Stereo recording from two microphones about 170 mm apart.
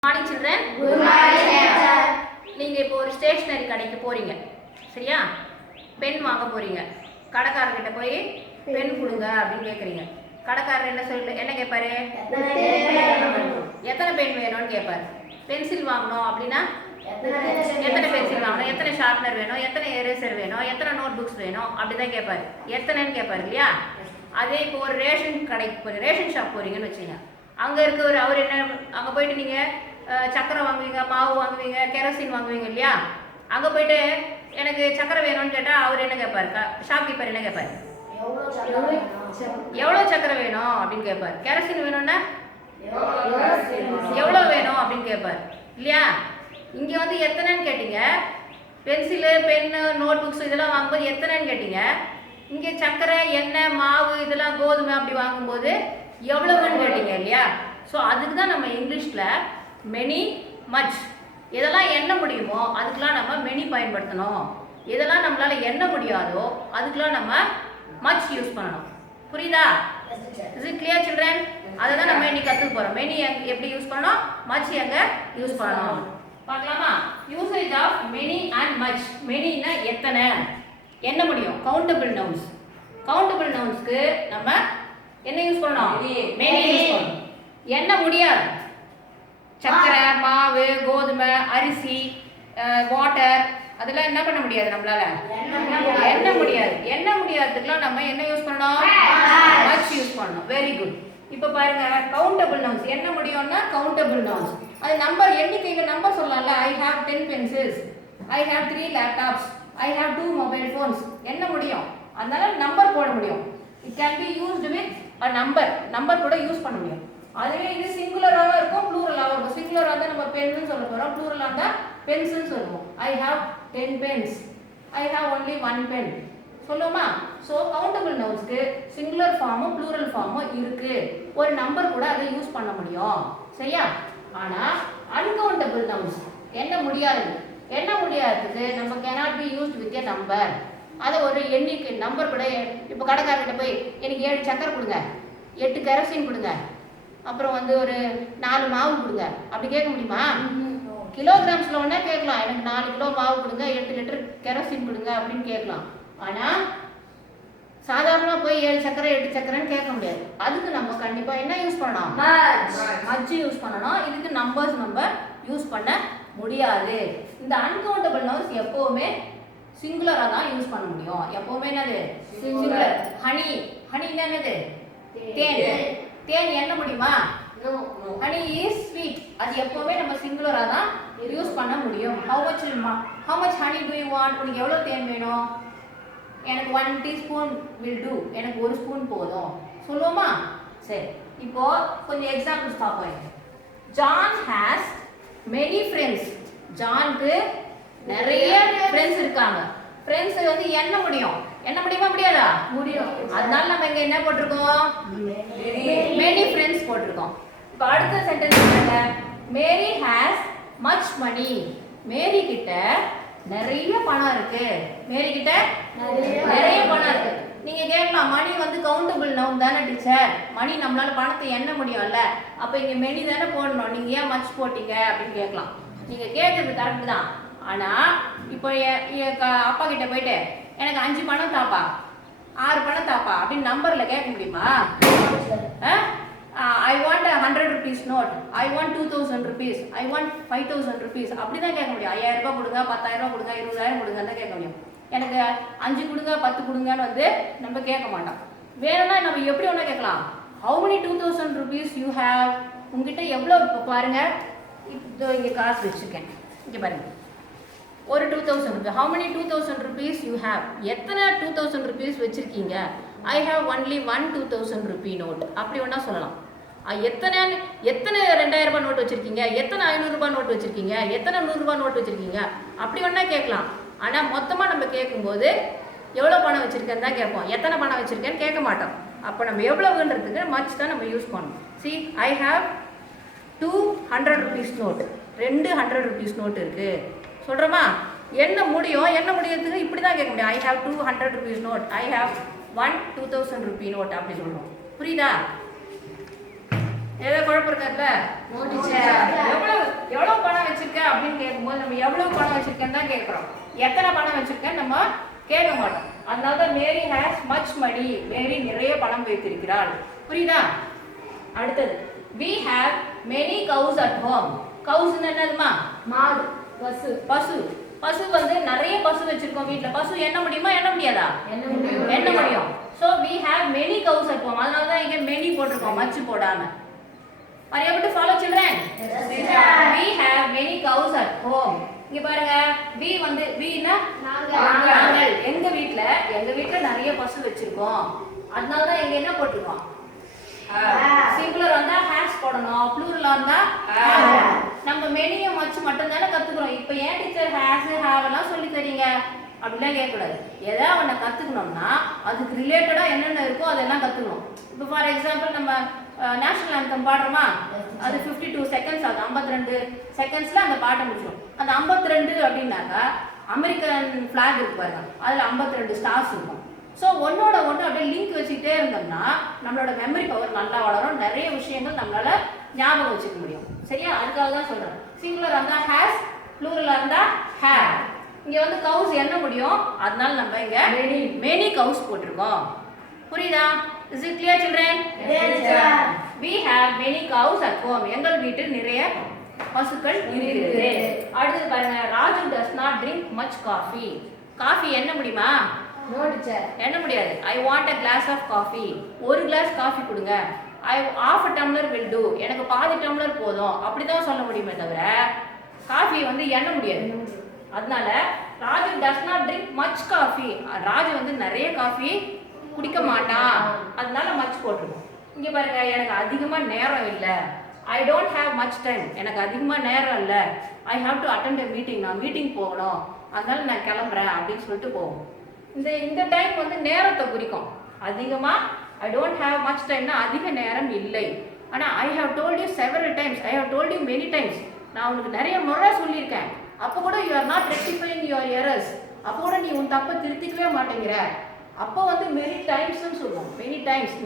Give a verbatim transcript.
Morning children. Good morning teacher. நீங்க இப்போ ஒரு ஸ்டேஷனரி கடைக்கு போறீங்க, சரியா? பென் வாங்க போறீங்க. கடைக்காரர்கிட்ட போய் பென் கொடுங்க அப்படின்னு கேட்குறீங்க. கடைக்காரர் என்ன சொல்லு என்ன கேட்பாரு? எத்தனை பென் வேணும்னு கேட்பாரு. பென்சில் வாங்கணும் அப்படின்னா எத்தனை பென்சில் வாங்கணும், எத்தனை ஷார்ப்னர் வேணும், எத்தனை எரேசர் வேணும், எத்தனை நோட் புக்ஸ் வேணும் அப்படிதான் கேட்பாரு. எத்தனைன்னு கேட்பாரு இல்லையா? அதே இப்போ ஒரு ரேஷன் கடைக்கு போய் ரேஷன் ஷாப் போறீங்கன்னு வச்சுங்க. அங்கே இருக்க ஒரு அவர் என்ன அங்கே போயிட்டு நீங்கள் சக்கரை வாங்குவீங்க, மாவு வாங்குவீங்க, கெரோசின் வாங்குவீங்க இல்லையா? அங்கே போயிட்டு எனக்கு சக்கரை வேணும்னு கேட்டால் அவர் என்ன கேட்பாரு? ஷாப்கீப்பர் என்ன கேட்பாரு? எவ்வளோ சக்கரை வேணும் அப்படின்னு கேட்பார். கெரோசின் வேணும்னா எவ்வளோ வேணும் அப்படின்னு கேட்பார் இல்லையா? இங்கே வந்து எத்தனைன்னு கேட்டீங்க. பென்சிலு, பென்னு, நோட் புக்ஸ் இதெல்லாம் வாங்கும்போது எத்தனைன்னு கேட்டீங்க. இங்கே சக்கரை, எண்ணெய், மாவு இதெல்லாம் கோதுமை அப்படி வாங்கும்போது எவ்வளவுன்னு கேட்டீங்க இல்லையா? ஸோ அதுக்கு தான் நம்ம இங்கிலீஷில் மெனி, மச் எதெல்லாம் எண்ண முடியுமோ அதுக்கெலாம் நம்ம மெனி பயன்படுத்தணும். எதெல்லாம் நம்மளால் எண்ண முடியாதோ அதுக்கெலாம் நம்ம மச் யூஸ் பண்ணணும். புரியுதா? Is it clear children? அதை தான் நம்ம இன்னைக்கு கற்றுக்க போகிறோம். மெனி எப்படி யூஸ் பண்ணணும், மச் எங்கே யூஸ் பண்ணணும் பார்க்கலாமா? Usage of many and much. மெனின்னா எத்தனை, என்ன முடியும், கவுண்டபிள் நவுன்ஸ். கவுண்டபிள் நவுன்ஸ்க்கு நம்ம என்ன யூஸ் பண்ணணும்? மெனி யூஸ் பண்ணணும். என்ன முடியாது, சக்கரை, மாவு, கோதுமை, அரிசி, வாட்டர் அதெல்லாம் என்ன பண்ண முடியாது, நம்மளால எண்ண முடியாது. எண்ண முடியாததுக்குலாம் நம்ம என்ன யூஸ் பண்ணணும்? மச் யூஸ் பண்ணணும். Very good. இப்போ பாருங்க, கவுண்டபிள் நவுன்ஸ் என்ன முடியும்னா கவுண்டபிள் நவுன்ஸ். அது நம்பர் எண்ணிக்கையில் நம்பர் சொல்லலாம்ல. I have ten pencils, I have three laptops, I have two mobile phones. என்ன முடியும், அதனால நம்பர் போட முடியும். It can be used with a number. Number கூட யூஸ் பண்ண முடியும். அதுவே இது சிங்குலராகவும் இருக்கும், ப்ளூரலாகவும் இருக்கும். சிங்குலராக தான் நம்ம பென்னு சொல்ல போகிறோம், ப்ளூரலாக தான் பென்சில்னு சொல்லுவோம். I have ten Benz, I have only one pen சொல்லுவோமா? ஸோ கவுண்டபிள் நவுன்ஸ்க்கு சிங்குலர் ஃபார்மும் ப்ளூரல் ஃபார்மும் இருக்கு. ஒரு நம்பர் கூட அதை யூஸ் பண்ண முடியும், சரியா? ஆனால் அன்கவுண்டபிள் நவுன்ஸ் என்ன முடியாது. என்ன முடியாததுக்கு நம்ம cannot be used with a number. அதை ஒரு எண்ணிக்கை நம்பர் கூட. இப்போ கடைக்காரர்கிட்ட போய் எனக்கு ஏழு சக்கரை கொடுங்க, எட்டு கெரோசின் கொடுங்க, அப்புறம் வந்து ஒரு நாலு மாவு கொடுங்க அப்படி கேட்க முடியுமா? கிலோகிராம்ஸில் ஒன்றா கேட்கலாம். எனக்கு நாலு கிலோ மாவு கொடுங்க, எட்டு லிட்டர் கெரோசின் கொடுங்க அப்படின்னு கேட்கலாம். ஆனால் சாதாரணமாக போய் ஏழு சக்கரை எட்டு சக்கரைன்னு கேட்க முடியாது. அதுக்கு நம்ம கண்டிப்பாக என்ன யூஸ் பண்ணணும்? மச் யூஸ் பண்ணணும். இதுக்கு நம்பர்ஸ் நம்ம யூஸ் பண்ண முடியாது. இந்த அன்கவுண்டபிள் நவுன்ஸ் எப்போவுமே சிங்குலராக தான் யூஸ் பண்ண முடியும். எப்போவுமே என்னது சிங்குலர். ஹனி, ஹனின்னா என்னது? தேன். தேன் என்ன முடியுமா? Honey is sweet. அது எப்போவுமே நம்ம சிங்குலராக தான் யூஸ் பண்ண முடியும். How much how much honey to you want? உனக்கு எவ்வளோ தேன் வேணும்? எனக்கு ஒன் டீஸ்பூன் வில் டூ. எனக்கு ஒரு ஸ்பூன் போதும் சொல்லுவோமா? சரி, இப்போ கொஞ்சம் எக்ஸாம்பிள்ஸ் பார்ப்போம். John has many friends. ஜானுக்கு நிறைய ஃப்ரெண்ட்ஸ் இருக்காங்க. ஃப்ரெண்ட்ஸ் வந்து என்ன முடியும், என்ன முடியுமா முடியாதா? முடியும். அதனால நம்ம இங்க என்ன போட்டிருக்கோம்? மெனி ஃப்ரெண்ட்ஸ் போட்டிருக்கோம். இப்போ அடுத்த சென்டென்ஸ் பாருங்க. மேரி ஹேஸ் மச் மணி. மேரி கிட்ட நிறைய பணம் இருக்கு. மேரி கிட்ட நிறைய பணம் இருக்கு. நீங்க கேட்கலாம், மணி வந்து கவுண்டபிள் நவுன் தானே டீச்சர், மணி நம்மளால பணத்தை எண்ண முடியும்ல, அப்ப இங்க மெனி தானே போடணும், நீங்க ஏன் மச் போட்டீங்க அப்படின்னு கேட்கலாம். நீங்க கேட்கறது கரெக்ட் தான். ஆனா இப்போ அப்பா கிட்ட போயிட்டு எனக்கு அஞ்சு பணம் தாப்பா, ஆறு பணம் தாப்பா அப்படின்னு நம்பர்ல கேட்க முடியுமா? I want hundred rupees note, I want two thousand rupees, I want five thousand rupees அப்படிதான் கேட்க முடியும். ஐயாயிரம் ரூபாய் கொடுங்க, பத்தாயிரம் ரூபாய் கொடுங்க, இருபதாயிரம் கொடுங்கன்னு தான் கேட்க முடியும். எனக்கு அஞ்சு கொடுங்க, பத்து கொடுங்கன்னு வந்து நம்ம கேட்க மாட்டோம். வேணும்னா நம்ம எப்படி ஒன்றா கேட்கலாம். How many to thousand rupees you have, உங்ககிட்ட எவ்வளோ? இப்போ பாருங்க, இப்போ இங்கே காசு வச்சுருக்கேன், இங்கே பாருங்க, ஒரு two thousand rupees. How many to thousand rupees you have, எத்தனை டூ தௌசண்ட் ருபீஸ் வச்சுருக்கீங்க? I have only one two thousand rupee note அப்படி ஒன்றா சொல்லலாம். எத்தனை எத்தனை ரெண்டாயிரம் ரூபாய் நோட் வச்சுருக்கீங்க, எத்தனை ஐநூறுரூபா நோட் வச்சுருக்கீங்க, எத்தனை நூறுரூபா நோட் வச்சுருக்கீங்க அப்படி ஒன்றா கேட்கலாம். ஆனால் மொத்தமாக நம்ம கேட்கும்போது எவ்வளோ பணம் வச்சுருக்கேன்னு தான் கேட்போம், எத்தனை பணம் வச்சுருக்கேன்னு கேட்க மாட்டோம். அப்போ நம்ம எவ்வளோன்றதுக்கு மச் தான் நம்ம யூஸ் பண்ணணும். C I have two hundred rupees note, ரெண்டு ஹண்ட்ரட் ருபீஸ் நோட் இருக்குது சொல்கிறோமா? என்ன முடியும், என்ன முடியறதுக்கு இப்படி தான் கேட்க முடியும். I have two hundred rupees note, I have one two thousand rupee note அப்படி சொல்கிறோம். புரியுதா? ஏதோ குழப்பம் இருக்காதுல்ல? எவ்வளோ எவ்வளோ பணம் வச்சுருக்க அப்படின்னு கேட்கும்போது நம்ம எவ்வளோ பணம் வச்சுருக்கேன்னு தான் கேட்குறோம். எத்தனை பணம் வச்சுருக்கேன்னு நம்ம கேட்க மாட்டோம். அதனால தான் மேரி ஹேஸ் மச் மணி, மேரி நிறைய பணம் வைத்திருக்கிறாள். புரியுதா? அடுத்தது we have many cows at home. cows என்னதுமா? மாடு, பசு. பசு பசு வந்து நிறைய பசு வச்சிருக்கோம் வீட்டில். பசு என்ன முடியுமா, என்ன முடியாதா? என்ன முடியும். So we have many cows at home. அதனால தான் இங்கே many போட்டிருக்கோம், மச்சு போடாமல். Are you able to follow children? Yes, we have many cows at home. இங்க பாருங்க, we வந்து we னா நாங்கள், எங்க வீட்ல எங்க வீட்ல நிறைய பசு வச்சிருக்கோம். அதனால தான் இங்க என்ன போட்டுருக்கோம்? சிங்குலர் வந்தா ஹேஸ் போடணும், ப்ளூரல் வந்தா ஹேவ். நம்ம மெனிய மச்சு மட்டும் தானே கத்துக்கிறோம். இப்போ ஏன் டீச்சர் ஹேஸ் ஹேவ் எல்லாம் சொல்லி தரீங்க அப்படிலாம் கேட்கக்கூடாது. எதாவது ஒன்றை கற்றுக்கணும்னா அதுக்கு ரிலேட்டடாக என்னென்ன இருக்கோ அதெல்லாம் கற்றுக்கணும். இப்போ ஃபார் எக்ஸாம்பிள் நம்ம நேஷனல் ஆந்தம் பாடுறோமா, அது ஃபிஃப்டி டூ செகண்ட்ஸ் ஆகுது, ஐம்பத்தி ரெண்டு செகண்ட்ஸில் அந்த பாட்டை முடிச்சிடும். அந்த ஐம்பத்தி ரெண்டு அப்படின்னாக்கா அமெரிக்கன் ஃப்ளாக் இருக்கு பாருங்க, அதில் ஐம்பத்தி ரெண்டு ஸ்டார்ஸ் இருக்கும். ஸோ ஒன்னோட ஒன்று அப்படியே லிங்க் வச்சுக்கிட்டே இருந்தோம்னா நம்மளோட மெமரி பவர் நல்லா வளரும், நிறைய விஷயங்கள் நம்மளால் ஞாபகம் வச்சுக்க முடியும். சரியா? அதுக்காக தான் சொல்கிறேன். சிங்குலர் இருந்தால் ஹேஸ், ப்ளூரலாக இருந்தால் ஹேவ். இங்கே வந்து கவுஸ் என்ன முடியும், அதனால நம்ம இங்கே மெனி மெனி கவுஸ் போட்டிருக்கோம். புரியுதா? Is it clear children? Yes sir. We have many cows at home. எங்கள் வீட்டில் நிறைய பசுக்கள் இருக்கிறது. அடுத்து பாருங்க, Raju does not drink much coffee. Coffee என்ன முடியுமா? No teacher. என்ன முடியாது. I want a glass of coffee. ஒரு கிளாஸ் காஃபி கொடுங்க. I half a tumbler will do. எனக்கு பாதி டம்ளர் போதும் அப்படி தான் சொல்ல முடியுமே தவிர காஃபி வந்து என்ன முடியாது. அதனால Raju does not drink much coffee. Raju வந்து நிறைய காஃபி குடிக்க மாட்டான், அதனால மச் போட்டுருக்கோம். இங்கே பாருங்க, எனக்கு அதிகமாக நேரம் இல்லை. I don't have much time. எனக்கு அதிகமாக நேரம் இல்லை. I have to attend a meeting. நான் மீட்டிங் போகணும், அதனால நான் கிளம்புறேன் அப்படின்னு சொல்லிட்டு போவோம். இந்த இந்த டைம் வந்து நேரத்தை குறிக்கும். அதிகமாக ஐ டோன்ட் ஹேவ் மச் டைம்னா அதிக நேரம் இல்லை. ஆனால் I have told you several times, I have told you many times. நான் உனக்கு நிறைய முறை சொல்லியிருக்கேன். அப்போ கூட you are not rectifying your errors. அப்போ கூட நீ உன் தப்பை திருத்திக்கவே மாட்டேங்கிற. அப்போ வந்து மெனி டைம்ஸ்ன்னு சொல்லுவோம். Many times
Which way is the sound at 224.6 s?
10° left (ahead or behind).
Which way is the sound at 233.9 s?
15° left (ahead or behind).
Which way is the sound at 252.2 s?
10° left (ahead or behind).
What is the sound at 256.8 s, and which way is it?
A woman's voice, centre (ahead or behind).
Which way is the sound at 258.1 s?
Centre (ahead or behind).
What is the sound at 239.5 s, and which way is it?
A woman's voice, 15° left (ahead or behind).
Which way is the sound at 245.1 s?
10° left (ahead or behind).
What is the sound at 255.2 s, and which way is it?
A woman's voice, 15° right (ahead or behind).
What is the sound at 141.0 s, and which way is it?
A woman's voice, 5° left (ahead or behind).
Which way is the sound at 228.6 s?
10° left (ahead or behind).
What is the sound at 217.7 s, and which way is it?
A woman's voice, 15° left (ahead or behind).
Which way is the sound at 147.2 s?
Centre (ahead or behind).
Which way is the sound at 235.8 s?
10° left (ahead or behind).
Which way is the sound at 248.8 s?
10° left (ahead or behind).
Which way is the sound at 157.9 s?
5° left (ahead or behind).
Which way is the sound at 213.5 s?
15° left (ahead or behind).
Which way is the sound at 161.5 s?
15° left (ahead or behind).